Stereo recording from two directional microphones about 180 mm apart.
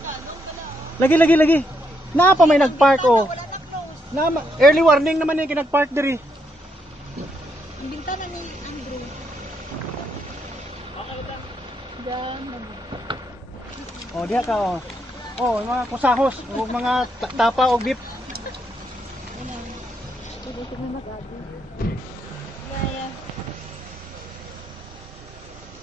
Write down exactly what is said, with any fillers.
Lagi, lagi, lagi. Na pa may nagpark oh. Na early warning naman yung kinagpark diri. Ang bintana ni Andrew. Diyan. Oh, diya ka oh. Oh, mga kusahos, o mga tapa o beef. Ayan.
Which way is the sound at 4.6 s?
Centre (ahead or behind).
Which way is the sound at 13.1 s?
30° right (ahead or behind).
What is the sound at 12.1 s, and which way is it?
Speech, 25° right (ahead or behind).